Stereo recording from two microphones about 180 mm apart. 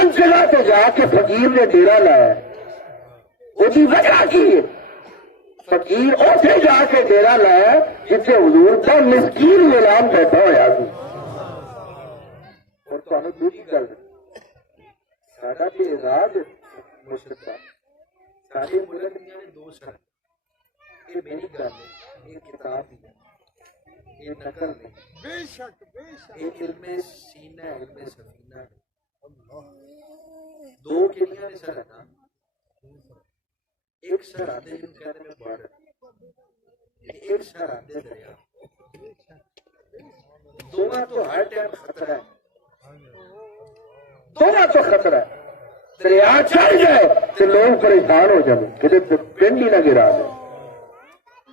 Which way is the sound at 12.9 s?
60° left (ahead or behind).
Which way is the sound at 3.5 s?
55° left (ahead or behind).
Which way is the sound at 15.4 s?
45° left (ahead or behind).